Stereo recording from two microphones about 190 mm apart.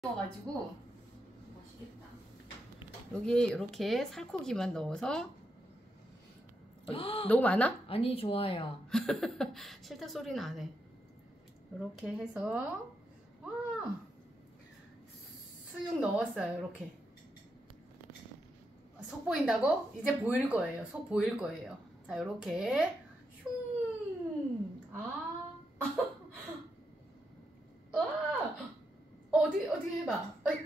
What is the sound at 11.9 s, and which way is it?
Speech, centre (ahead or behind).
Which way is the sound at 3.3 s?
5° left (ahead or behind).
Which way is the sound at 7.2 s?
10° left (ahead or behind).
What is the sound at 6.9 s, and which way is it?
Speech, 30° left (ahead or behind).